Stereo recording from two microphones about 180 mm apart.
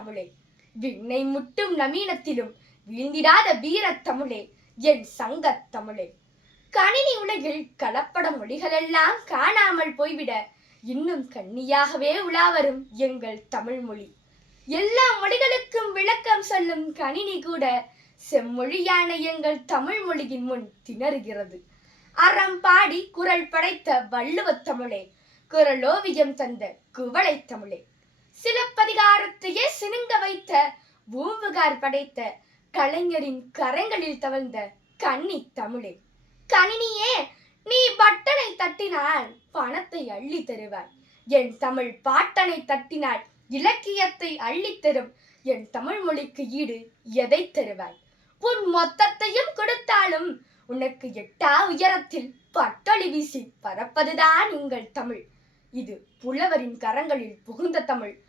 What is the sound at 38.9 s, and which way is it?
A woman's voice, 5° left (ahead or behind).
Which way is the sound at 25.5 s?
5° left (ahead or behind).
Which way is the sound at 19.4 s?
5° left (ahead or behind).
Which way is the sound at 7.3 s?
5° left (ahead or behind).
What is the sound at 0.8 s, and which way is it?
A woman's voice, centre (ahead or behind).